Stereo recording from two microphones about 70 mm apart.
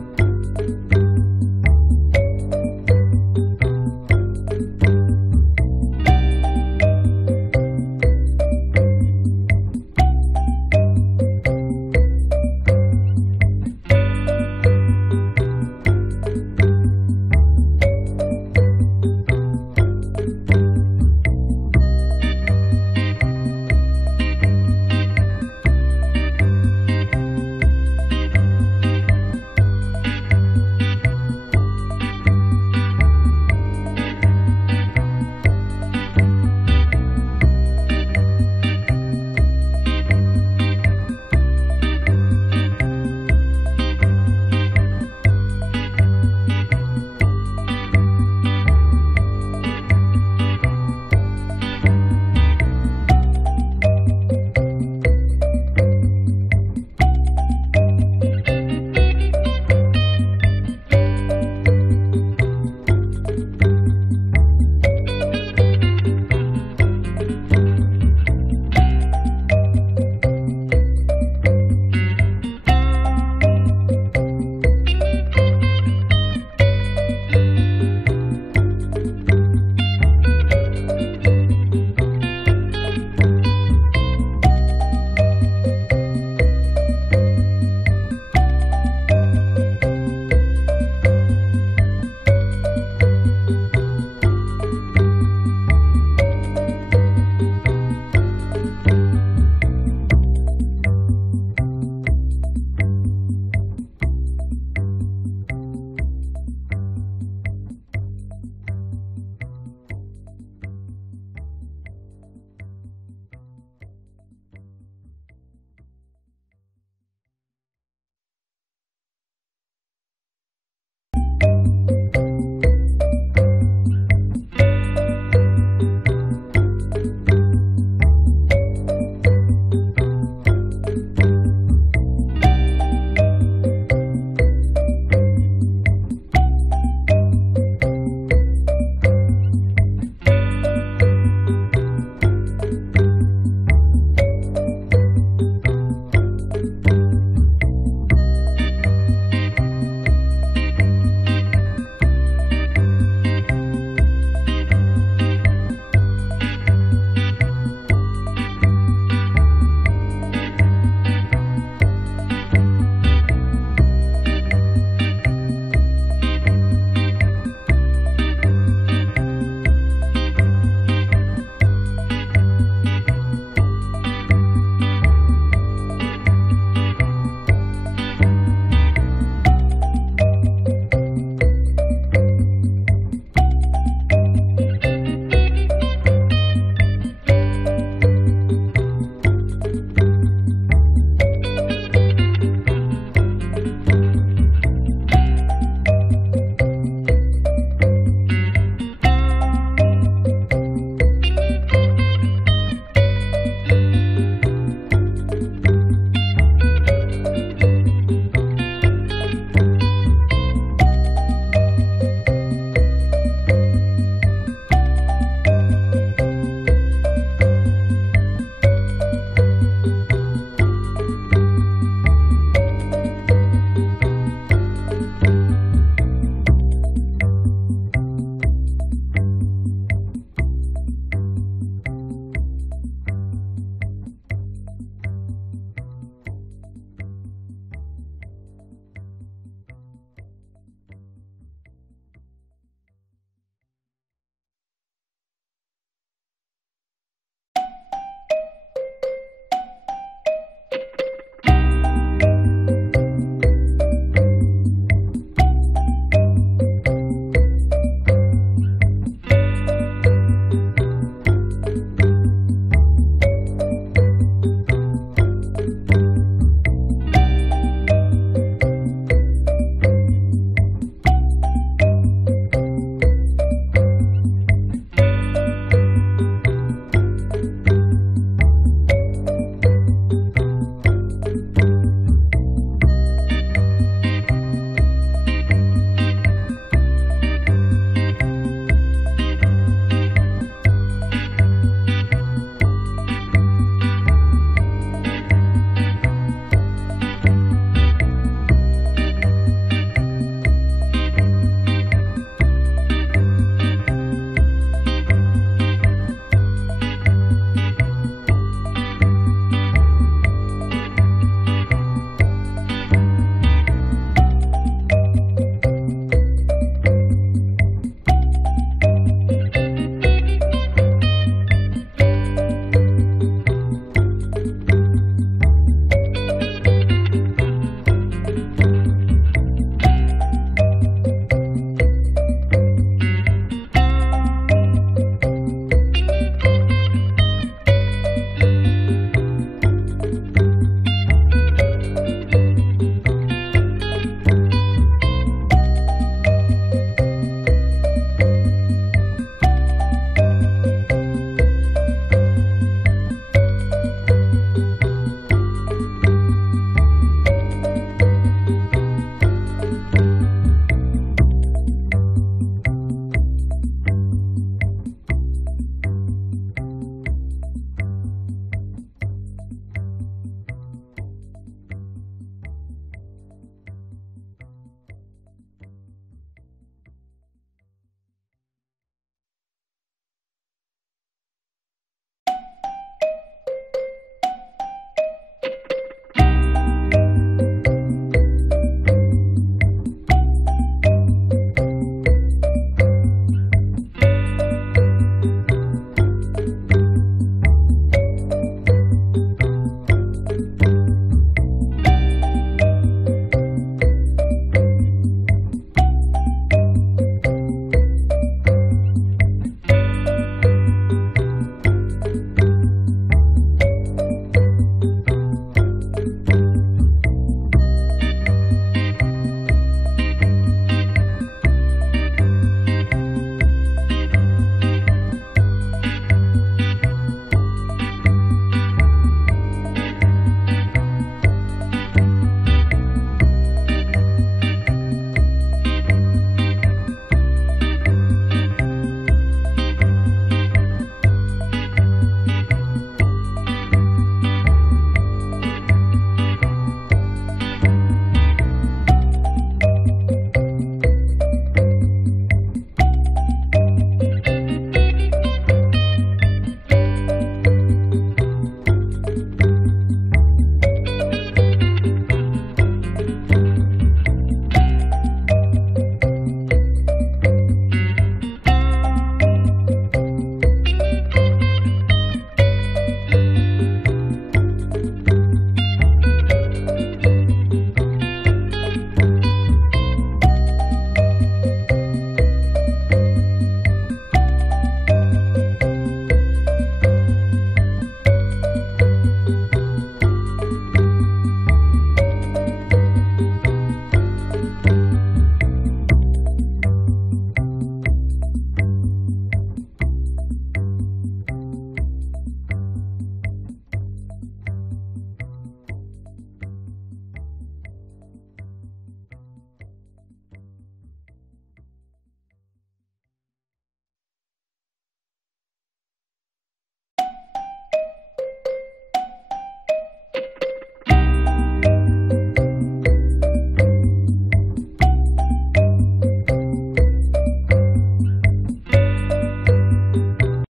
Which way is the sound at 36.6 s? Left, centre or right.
Centre.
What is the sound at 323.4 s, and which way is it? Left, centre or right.
Music, centre.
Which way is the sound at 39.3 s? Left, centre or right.
Centre.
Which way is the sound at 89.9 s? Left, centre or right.
Centre.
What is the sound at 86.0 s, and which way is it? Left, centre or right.
Music, centre.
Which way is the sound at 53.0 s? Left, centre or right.
Centre.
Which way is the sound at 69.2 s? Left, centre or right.
Centre.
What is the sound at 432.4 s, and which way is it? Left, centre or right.
Music, centre.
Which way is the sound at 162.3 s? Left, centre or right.
Centre.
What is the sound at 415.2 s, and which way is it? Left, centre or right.
Music, centre.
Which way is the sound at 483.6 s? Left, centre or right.
Centre.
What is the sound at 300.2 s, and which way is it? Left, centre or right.
Music, centre.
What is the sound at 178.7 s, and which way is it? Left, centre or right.
Music, centre.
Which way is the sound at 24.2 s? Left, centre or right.
Centre.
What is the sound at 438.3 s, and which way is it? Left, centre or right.
Music, centre.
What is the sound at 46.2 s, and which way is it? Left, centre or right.
Music, centre.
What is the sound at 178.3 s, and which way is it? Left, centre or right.
Music, centre.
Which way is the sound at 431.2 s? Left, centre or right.
Centre.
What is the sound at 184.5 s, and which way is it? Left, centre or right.
Music, centre.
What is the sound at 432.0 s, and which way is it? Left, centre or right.
Music, centre.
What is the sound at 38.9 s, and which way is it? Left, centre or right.
Music, centre.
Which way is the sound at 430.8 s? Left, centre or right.
Centre.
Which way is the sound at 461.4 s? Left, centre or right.
Centre.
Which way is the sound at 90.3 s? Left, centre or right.
Centre.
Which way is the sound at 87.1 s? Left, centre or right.
Centre.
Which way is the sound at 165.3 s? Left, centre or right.
Centre.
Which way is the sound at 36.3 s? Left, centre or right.
Centre.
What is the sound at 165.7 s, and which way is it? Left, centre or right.
Music, centre.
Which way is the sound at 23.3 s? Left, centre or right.
Centre.